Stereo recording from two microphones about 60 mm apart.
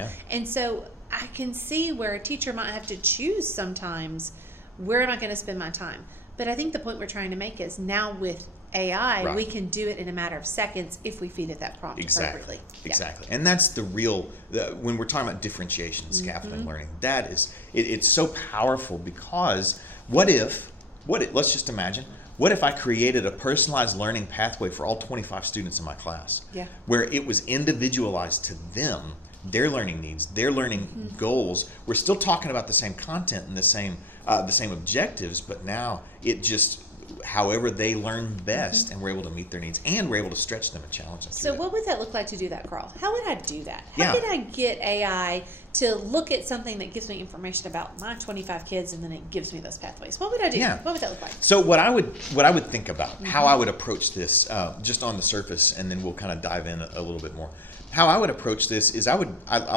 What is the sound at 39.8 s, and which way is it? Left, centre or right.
Speech, left.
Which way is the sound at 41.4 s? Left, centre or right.
Right.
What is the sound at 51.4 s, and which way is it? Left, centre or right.
Speech, left.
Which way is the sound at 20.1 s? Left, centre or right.
Left.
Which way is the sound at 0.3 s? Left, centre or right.
Right.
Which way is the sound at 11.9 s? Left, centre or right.
Left.